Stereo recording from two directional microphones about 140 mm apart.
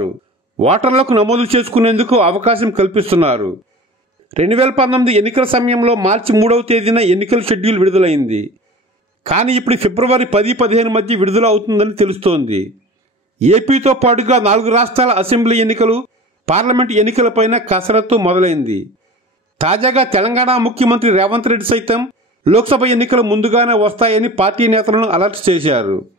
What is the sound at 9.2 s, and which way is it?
A man's voice, 45° right (ahead or behind).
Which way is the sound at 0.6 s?
45° right (ahead or behind).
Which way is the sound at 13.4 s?
50° right (ahead or behind).